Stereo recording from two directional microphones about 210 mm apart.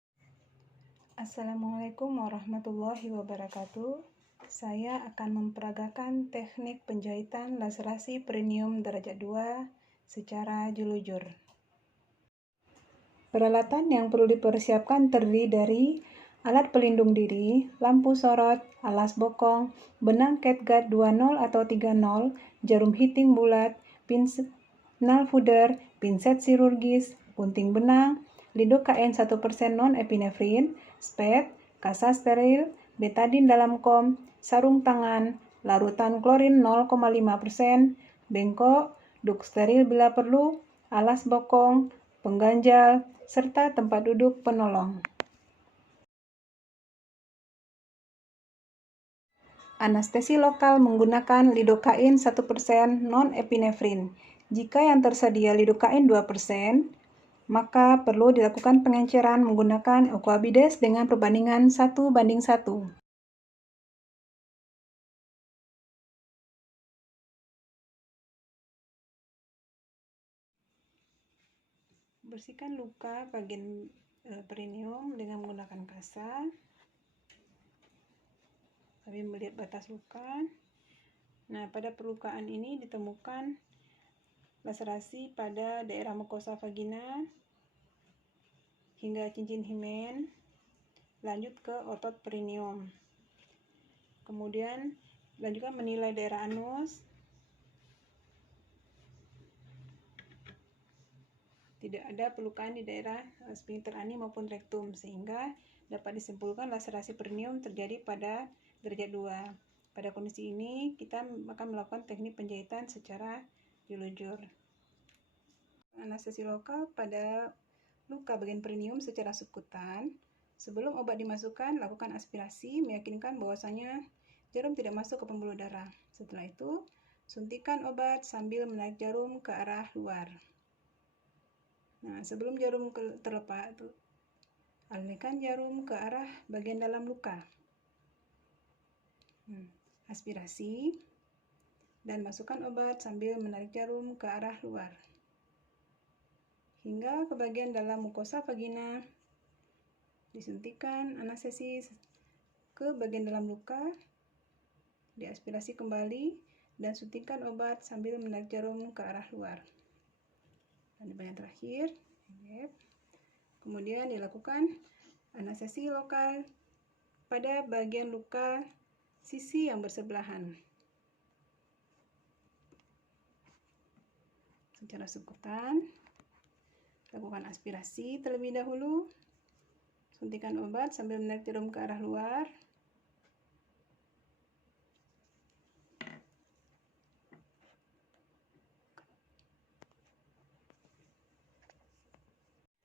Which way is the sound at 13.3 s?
15° right (ahead or behind).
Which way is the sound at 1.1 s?
20° right (ahead or behind).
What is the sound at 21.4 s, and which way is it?
Speech, 15° right (ahead or behind).